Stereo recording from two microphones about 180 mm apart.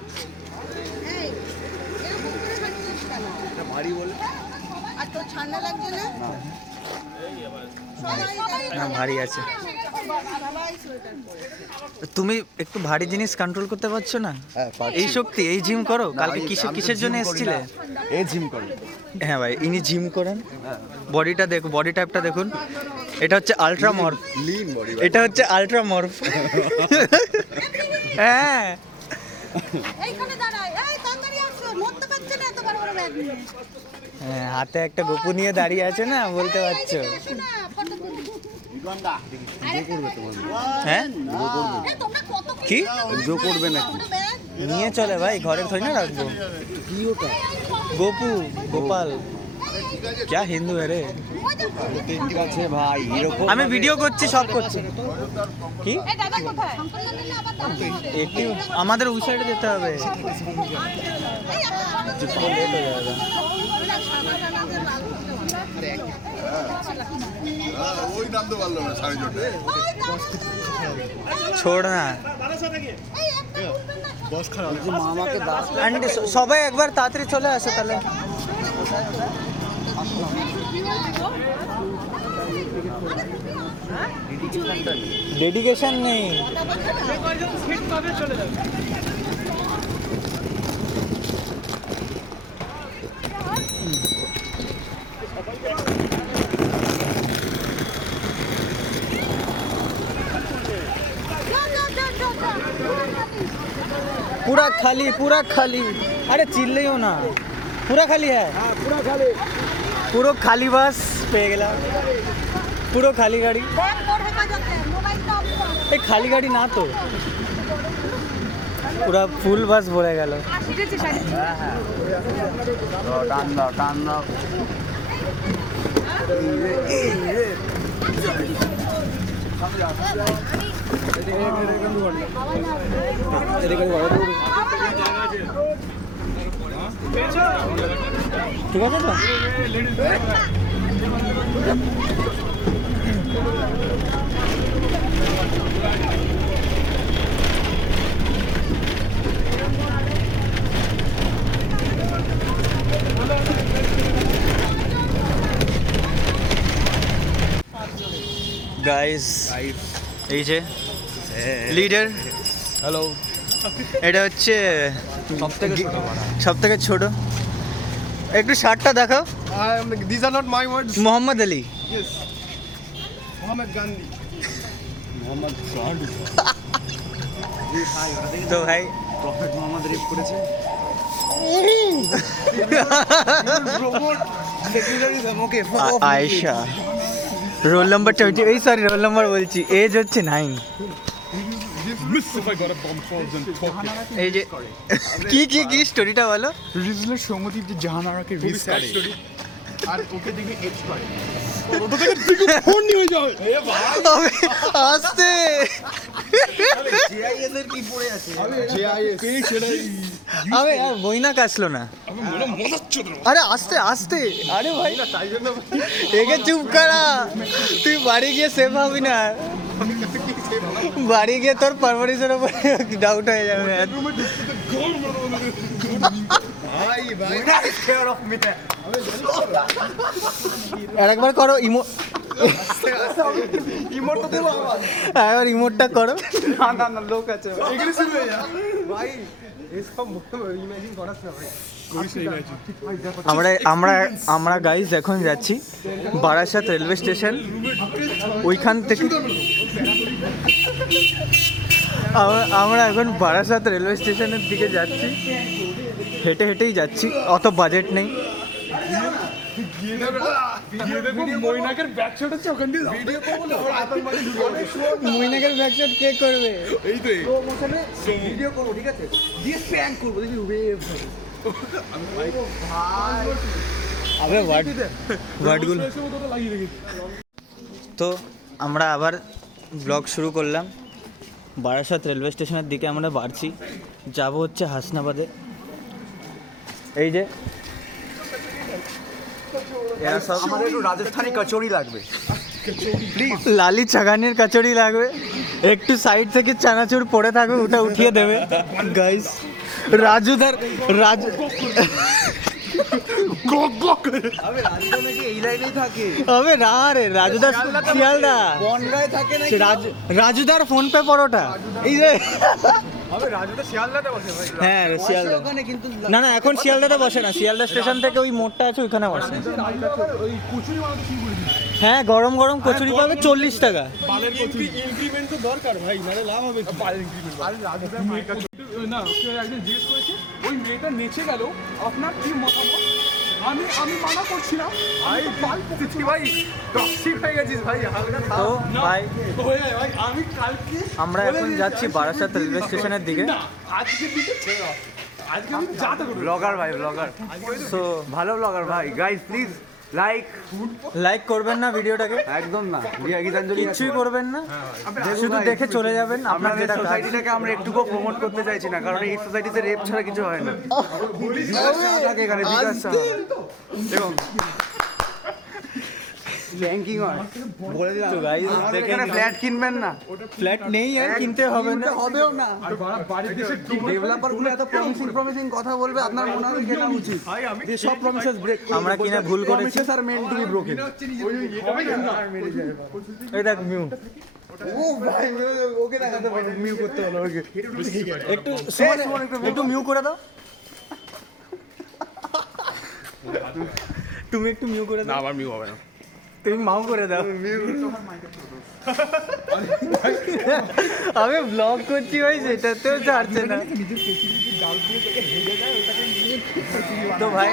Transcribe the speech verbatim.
ভারী বলে আর তো ঠান্ডা লাগছে না? না ভারী আছে। তুমি একটু ভারী জিনিস কন্ট্রোল করতে পারছো না? এই শক্তি, এই জিম করো। কালকে কিসের কিসের জন্য এসেছিলে? এই জিম করো। হ্যাঁ ভাই, ইনি জিম করেন। বডিটা দেখো, বডি টাইপটা দেখুন। এটা হচ্ছে আলট্রা মর্ফ, লিন বডি। এটা হচ্ছে আলট্রা মর্ফ। হ্যাঁ এইখানে দাঁড়ায়, এই তাড়াতাড়ি আসো, মরতে পারছে না এত বড় বড় ব্যাগ নিয়ে। হ্যাঁ, হাতে একটা গোপু নিয়ে দাঁড়িয়ে আছে না, বলতে পারছো? হ্যাঁ কি জো করবে নাকি? নিয়ে চলে ভাই, ঘরে থই না রাখবো। কি ওটা? গোপু, গোপাল। क्या हिंदू है रे? भाई আমি ভিডিও করছি, সব করছি। কি এই দাদা কোথায়? একটু আমাদের ওই সাইডে যেতে হবে, একটু লেট হয়ে যাবে। ওই নাম তো বললো না, সাড়ে জোটে छोड़ ना বস খারাপ। মামাকে দাস আন্টি সবাই একবার তাড়াতাড়ি চলে আসে তাহলে। डेडिकेशन नहीं। पूरा खाली, पूरा खाली। अरे चिल्ले हो ना, पूरा खाली है। हाँ, पूरा खाली, पूरा खाली बस पे गेला, पूरा खाली गाड़ी। एक खाली गाड़ी ना तो पूरा फुल बस बोले गलो। टान दो, टान दो। ঠিক আছে তো? গাইস এই যে লিডার। হ্যালো। এটা হচ্ছে সব থেকে ছোট। একটু শার্টটা দেখাও। These are not my words. Mohammad Ali. Yes. Mohammad Gandhi. Mohammad Gandhi. তো ভাই প্রফেট মোহাম্মদ রেপ করেছে। আয়েশা রোল নাম্বার টোয়েন্টি, এই সরি রোল নাম্বার বলছি, এজ হচ্ছে নাইন। এই যে কি কি কি স্টোরিটা বলো। রিজলের সৌমদীপ যে জাহানারাকে রিজ করে আর ওকে দেখে এজ করে, ওটা থেকে ফোন নিয়ে যায়। এ ভাই আস্তে বইনা কাছলো না। আরে আস্তে আস্তে, আরে ভাই একে চুপ করা, তুই বাড়ি গিয়ে সেফ হবি না, বাড়ি গিয়ে তোর পারফরমেন্সের উপর ডাউট হয়ে যাবে। আরেকবার করো ইমো, ইমোটটা দেবো আবার, ইমোটটা করো। না না না, লোক আছে এখানে শুরু হয়ে যা ভাই, এসব ইমাজিন করাস না ভাই। আমরা আমরা আমরা গাইস এখন যাচ্ছি বারাসাত রেলওয়ে স্টেশন, ওইখান থেকে আমরা এখন বারাসাত রেলওয়ে স্টেশনের দিকে যাচ্ছি, হেঁটে হেঁটেই যাচ্ছি, অত বাজেট নেই। মইনাকের ব্যাকশট হচ্ছে ওখান দিয়ে মইনাকের ব্যাকশট কে করবে? এই তো ভিডিও করবো, ঠিক আছে, দিয়ে স্প্যাং করবো, দেখবি ওয়েভ হবে। আবে ওয়ার্ড ওয়ার্ডগুলো তো আমরা আবার ব্লগ শুরু করলাম। বারাসাত রেলওয়ে স্টেশনের দিকে আমরা বাড়ছি, যাব হচ্ছে হাসনাবাদে। এই যে আমাদের একটু রাজস্থানি কচুরি লাগবে, লালি চাগানির কচুরি লাগবে, একটু সাইড থেকে চানাচুর পড়ে থাকবে, ওটা উঠিয়ে দেবে গাইস। রাজুদার রাজু রাজুদার ফোন পে পরোটা, এই যে হ্যাঁ শিয়ালদা, না না এখন শিয়ালদাতে বসে না, শিয়ালদা স্টেশন থেকে ওই মোড়টা আছে ওইখানে বসে। হ্যাঁ গরম গরম কচুরি পাবে চল্লিশ টাকা। না একদিন জিজ্ঞেস করেছে ওই মেয়েটা নেচে গেল, আপনার কি মতামত? আমি আমি মানা করছিলাম ভাই, ভাই টক্সিক হয়ে গেছিস ভাই। তো ভাই আমি কালকে আমরা এখন যাচ্ছি বারাসাত রেলওয়ে স্টেশনের দিকে। আজকে আজকে আমি যাতে ব্লগার ভাই, ব্লগার সো ভালো ব্লগার ভাই। গাইস প্লিজ লাইক লাইক করবেন না ভিডিওটাকে, একদম না, কিছুই করবেন না, শুধু দেখে চলে যাবেন। আপনাদের সোসাইটিটাকে আমরা একটুকু প্রমোট করতে চাইছি না, কারণ এই সোসাইটিতে রেপ ছাড়া কিছু হয় না। এখানে এবং র্যাঙ্কিং হয় বলে দিলাম তো গাইস, এখানে ফ্ল্যাট কিনবেন না, ফ্ল্যাট নেই আর কিনতে হবে না, হবেও না। বাড়ির দেশে ডেভেলপারগুলো এত প্রমিসিং প্রমিসিং কথা বলবে, আপনার মনে হয় কেনা উচিত যে সব প্রমিসেস ব্রেক। আমরা কিনা ভুল করেছি স্যার, মেন্টালি ব্রোকেন। এই দেখ মিউ, ও ভাই ওকে দেখাতে পারো, মিউ করতে হলো ওকে, একটু একটু মিউ করে দাও, তুমি একটু মিউ করে দাও। না আমার মিউ হবে না, তুমি মাউ করে দাও। আমি ব্লগ করছি ভাই, সেটাতেও ছাড়ছে না তো ভাই।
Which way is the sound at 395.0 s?
10° left (ahead or behind).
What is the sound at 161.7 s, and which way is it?
Speech, centre (ahead or behind).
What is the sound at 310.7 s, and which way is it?
Speech, 35° left (ahead or behind).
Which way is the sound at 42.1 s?
75° left (ahead or behind).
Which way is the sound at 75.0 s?
25° right (ahead or behind).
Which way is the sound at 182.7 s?
10° left (ahead or behind).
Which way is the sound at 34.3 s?
25° left (ahead or behind).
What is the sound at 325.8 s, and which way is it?
Speech, 50° right (ahead or behind).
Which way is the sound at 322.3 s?
35° left (ahead or behind).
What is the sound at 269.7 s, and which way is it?
Speech, 60° left (ahead or behind).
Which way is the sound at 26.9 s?
20° left (ahead or behind).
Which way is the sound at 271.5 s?
75° left (ahead or behind).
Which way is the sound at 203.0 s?
30° left (ahead or behind).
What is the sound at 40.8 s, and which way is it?
Speech, 5° left (ahead or behind).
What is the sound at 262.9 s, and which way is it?
Speech, 85° left.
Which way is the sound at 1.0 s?
90° left.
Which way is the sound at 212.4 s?
50° left (ahead or behind).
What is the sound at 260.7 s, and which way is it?
A man's voice, 5° right (ahead or behind).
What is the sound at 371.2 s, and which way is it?
Speech, 25° left (ahead or behind).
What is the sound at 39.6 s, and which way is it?
Speech, 50° right (ahead or behind).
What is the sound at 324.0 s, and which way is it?
Speech, 40° right (ahead or behind).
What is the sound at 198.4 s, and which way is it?
Speech, 85° left.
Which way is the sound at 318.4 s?
30° left (ahead or behind).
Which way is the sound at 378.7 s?
20° left (ahead or behind).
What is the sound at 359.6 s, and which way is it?
Speech, centre (ahead or behind).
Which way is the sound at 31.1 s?
30° right (ahead or behind).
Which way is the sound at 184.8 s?
50° left (ahead or behind).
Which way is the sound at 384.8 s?
55° right (ahead or behind).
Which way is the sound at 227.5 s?
30° left (ahead or behind).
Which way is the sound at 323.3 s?
30° left (ahead or behind).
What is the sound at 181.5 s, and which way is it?
Speech, 65° left (ahead or behind).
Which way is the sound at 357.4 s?
5° right (ahead or behind).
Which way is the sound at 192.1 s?
85° left.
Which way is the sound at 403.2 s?
20° left (ahead or behind).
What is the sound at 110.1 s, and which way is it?
Speech, 20° left (ahead or behind).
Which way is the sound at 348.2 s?
15° right (ahead or behind).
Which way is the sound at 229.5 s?
30° right (ahead or behind).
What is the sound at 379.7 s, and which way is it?
Speech, 40° right (ahead or behind).